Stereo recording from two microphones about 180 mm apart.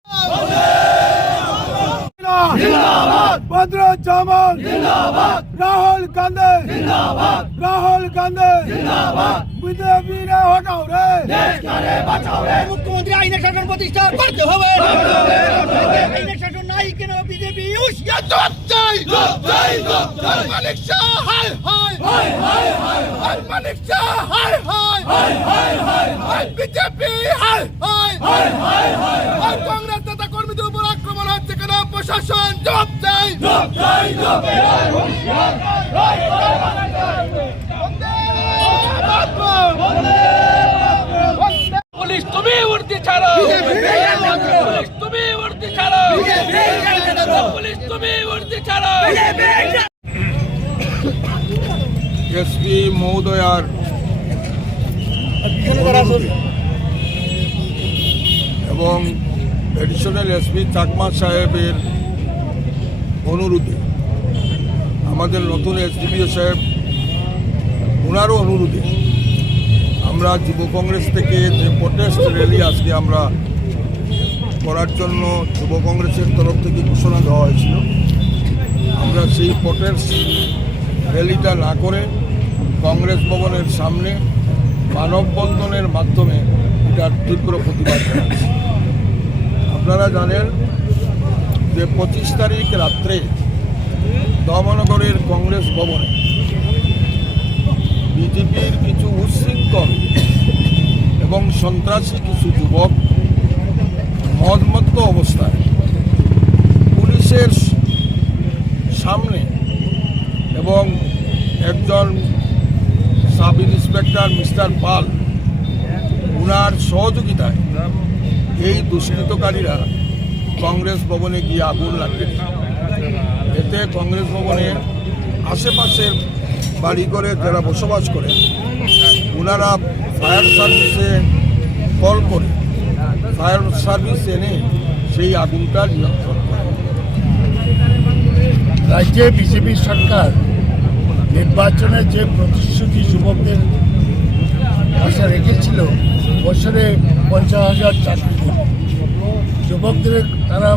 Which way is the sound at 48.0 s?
5° left (ahead or behind).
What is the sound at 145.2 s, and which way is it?
Speech, 25° right (ahead or behind).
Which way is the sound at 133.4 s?
15° right (ahead or behind).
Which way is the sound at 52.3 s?
35° right (ahead or behind).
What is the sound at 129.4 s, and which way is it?
Speech, 15° right (ahead or behind).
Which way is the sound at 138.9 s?
25° right (ahead or behind).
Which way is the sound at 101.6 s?
15° right (ahead or behind).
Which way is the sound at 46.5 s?
50° right (ahead or behind).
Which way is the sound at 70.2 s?
15° right (ahead or behind).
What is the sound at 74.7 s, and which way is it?
Speech, 20° right (ahead or behind).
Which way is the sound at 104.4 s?
15° right (ahead or behind).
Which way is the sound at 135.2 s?
15° right (ahead or behind).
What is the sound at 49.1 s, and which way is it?
Speech, 60° right (ahead or behind).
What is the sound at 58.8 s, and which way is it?
Speech, 15° right (ahead or behind).